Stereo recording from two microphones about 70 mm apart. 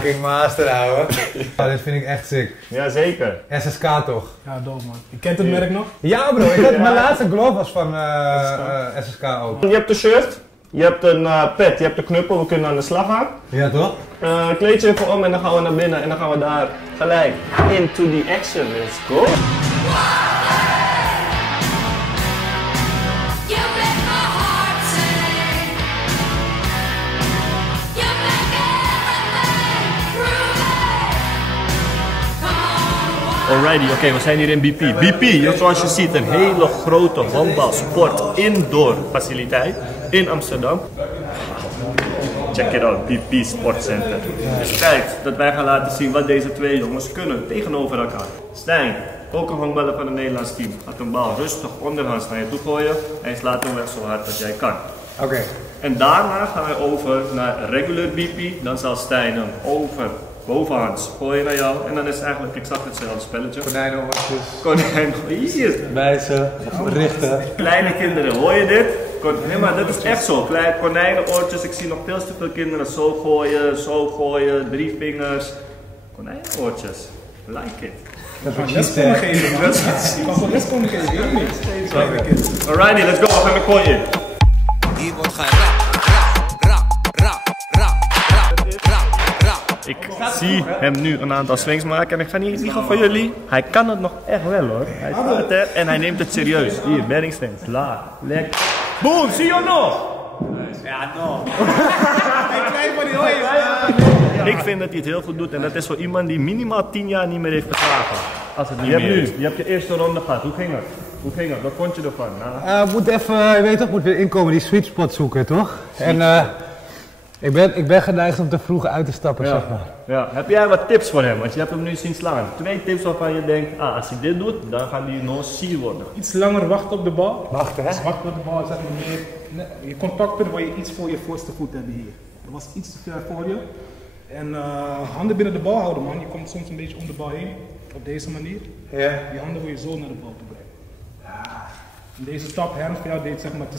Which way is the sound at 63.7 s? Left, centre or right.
Centre.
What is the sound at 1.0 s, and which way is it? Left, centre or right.
Speech, centre.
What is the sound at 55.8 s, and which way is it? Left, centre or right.
A man's voice, centre.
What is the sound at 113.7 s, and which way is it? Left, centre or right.
A man's voice, centre.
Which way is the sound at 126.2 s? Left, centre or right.
Centre.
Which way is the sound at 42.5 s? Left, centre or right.
Centre.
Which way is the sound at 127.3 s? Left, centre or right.
Centre.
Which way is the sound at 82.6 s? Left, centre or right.
Centre.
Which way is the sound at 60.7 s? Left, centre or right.
Centre.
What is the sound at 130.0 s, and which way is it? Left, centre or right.
A man's voice, right.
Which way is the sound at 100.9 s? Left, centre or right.
Centre.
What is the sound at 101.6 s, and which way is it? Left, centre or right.
Speech, left.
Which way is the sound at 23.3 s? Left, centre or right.
Centre.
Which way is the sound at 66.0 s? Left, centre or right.
Centre.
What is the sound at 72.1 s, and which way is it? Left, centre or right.
A man's voice, centre.